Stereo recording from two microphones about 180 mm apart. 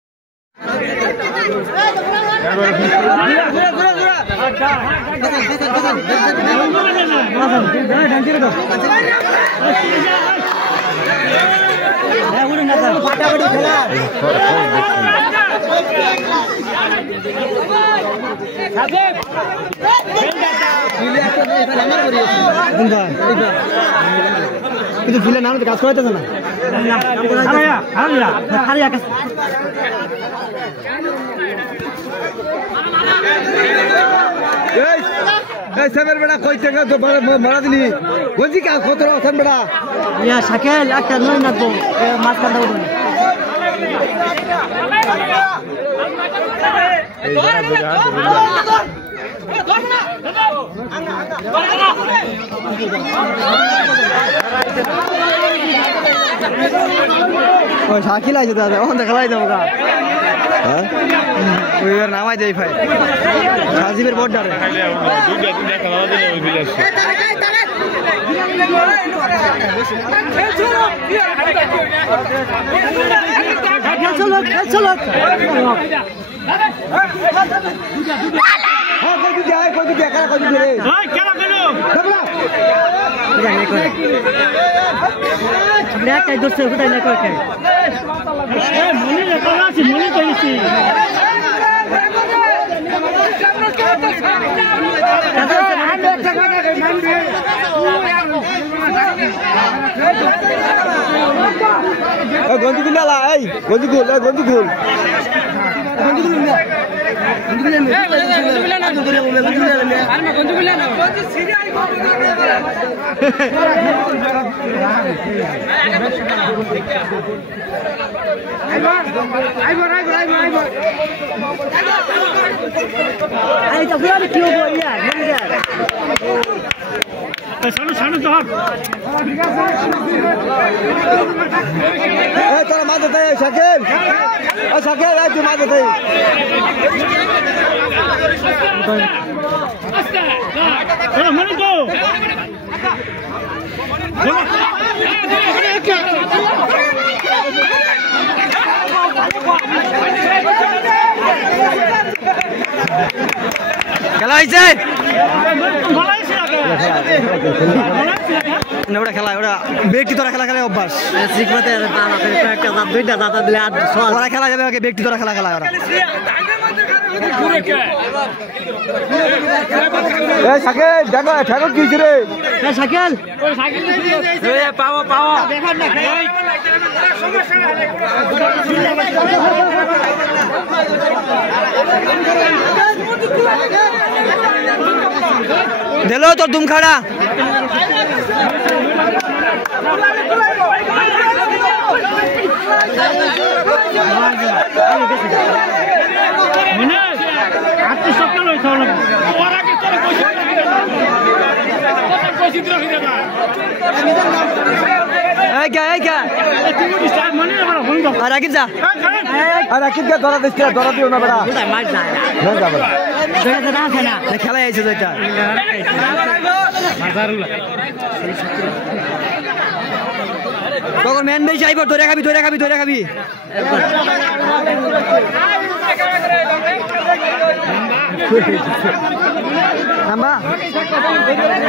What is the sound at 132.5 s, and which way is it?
A man's voice, 55° left (ahead or behind).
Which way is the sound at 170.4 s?
5° left (ahead or behind).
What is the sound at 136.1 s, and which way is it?
Speech, 75° right (ahead or behind).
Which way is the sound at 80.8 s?
40° right (ahead or behind).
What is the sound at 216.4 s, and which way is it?
Chatter, 35° right (ahead or behind).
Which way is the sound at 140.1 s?
70° right (ahead or behind).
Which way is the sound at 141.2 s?
40° right (ahead or behind).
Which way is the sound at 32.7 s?
75° left (ahead or behind).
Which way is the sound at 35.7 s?
65° left (ahead or behind).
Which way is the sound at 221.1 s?
30° left (ahead or behind).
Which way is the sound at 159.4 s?
15° left (ahead or behind).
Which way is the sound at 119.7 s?
85° right.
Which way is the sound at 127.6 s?
40° right (ahead or behind).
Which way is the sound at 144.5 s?
60° right (ahead or behind).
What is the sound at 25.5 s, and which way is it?
Speech, 45° left (ahead or behind).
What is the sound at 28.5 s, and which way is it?
A man's voice, 10° left (ahead or behind).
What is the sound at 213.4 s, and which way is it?
Speech, 10° left (ahead or behind).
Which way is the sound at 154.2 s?
Centre (ahead or behind).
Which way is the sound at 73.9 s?
10° right (ahead or behind).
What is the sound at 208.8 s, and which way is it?
Speech, 25° right (ahead or behind).